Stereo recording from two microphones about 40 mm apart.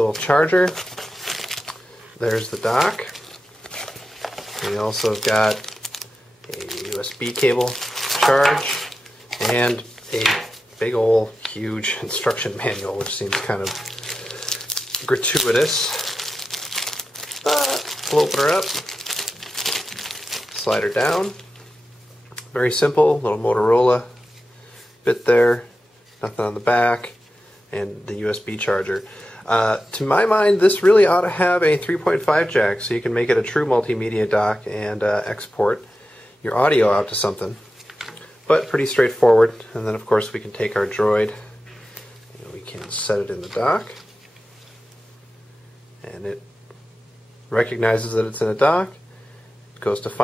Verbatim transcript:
Little charger. There's the dock. We also have got a U S B cable charge and a big old huge instruction manual, which seems kind of gratuitous. But we'll open her up, slide her down. Very simple, little Motorola bit there, nothing on the back, and the U S B charger. Uh, to my mind, this really ought to have a three point five jack, so you can make it a true multimedia dock and uh, export your audio out to something. But pretty straightforward. And then of course we can take our Droid and we can set it in the dock, and it recognizes that it's in a dock, it goes to find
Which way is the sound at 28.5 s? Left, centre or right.
Left.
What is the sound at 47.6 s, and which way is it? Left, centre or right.
Speech, left.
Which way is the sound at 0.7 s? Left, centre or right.
Centre.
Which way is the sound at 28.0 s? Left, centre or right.
Centre.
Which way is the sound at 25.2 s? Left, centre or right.
Left.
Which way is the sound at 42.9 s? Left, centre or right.
Left.